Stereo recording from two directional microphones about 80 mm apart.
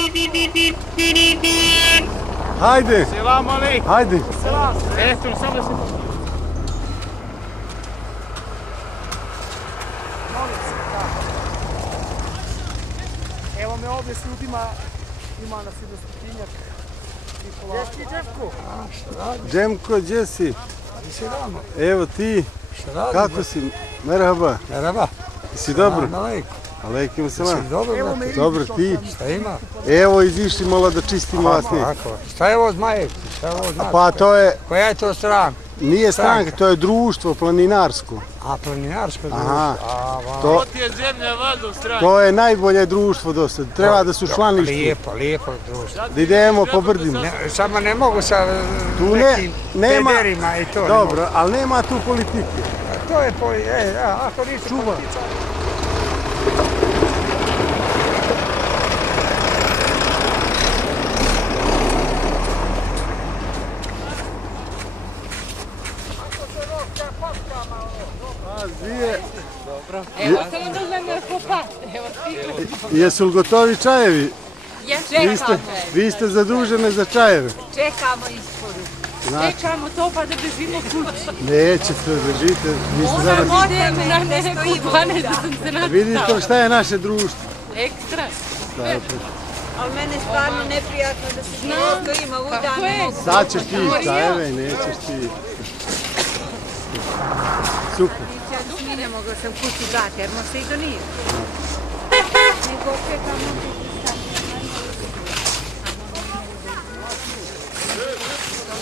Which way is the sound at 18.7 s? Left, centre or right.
Centre.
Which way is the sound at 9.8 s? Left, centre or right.
Left.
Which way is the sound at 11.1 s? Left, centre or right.
Left.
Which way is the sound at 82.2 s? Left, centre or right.
Right.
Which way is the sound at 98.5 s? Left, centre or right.
Right.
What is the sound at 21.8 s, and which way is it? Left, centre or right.
Speech, centre.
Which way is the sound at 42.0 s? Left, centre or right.
Centre.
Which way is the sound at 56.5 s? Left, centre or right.
Centre.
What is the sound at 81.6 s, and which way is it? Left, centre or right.
Speech, centre.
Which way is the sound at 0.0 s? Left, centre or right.
Centre.